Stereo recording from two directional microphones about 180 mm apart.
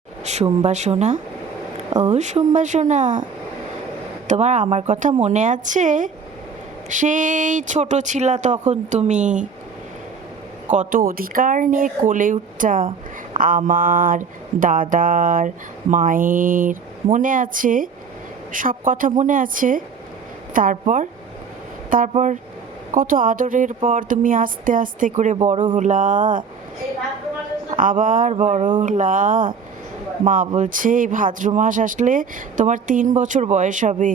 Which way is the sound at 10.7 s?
45° right (ahead or behind).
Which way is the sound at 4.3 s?
40° right (ahead or behind).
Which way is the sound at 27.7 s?
50° right (ahead or behind).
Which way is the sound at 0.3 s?
40° right (ahead or behind).